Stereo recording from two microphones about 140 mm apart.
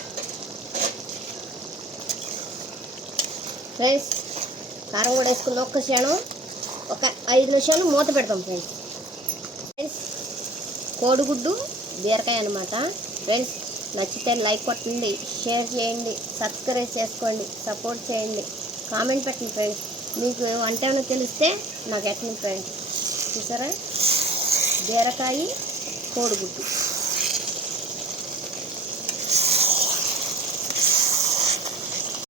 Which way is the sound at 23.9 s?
45° right (ahead or behind).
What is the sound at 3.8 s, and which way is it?
A woman's voice, 30° right (ahead or behind).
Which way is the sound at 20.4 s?
40° right (ahead or behind).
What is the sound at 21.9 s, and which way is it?
Speech, 25° right (ahead or behind).